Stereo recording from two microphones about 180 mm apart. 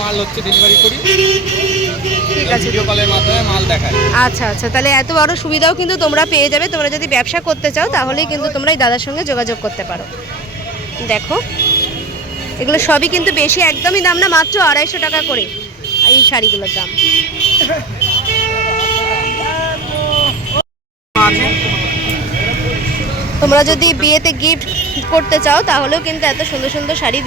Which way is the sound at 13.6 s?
15° left (ahead or behind).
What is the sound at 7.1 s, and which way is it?
Speech, 5° left (ahead or behind).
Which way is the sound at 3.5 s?
5° left (ahead or behind).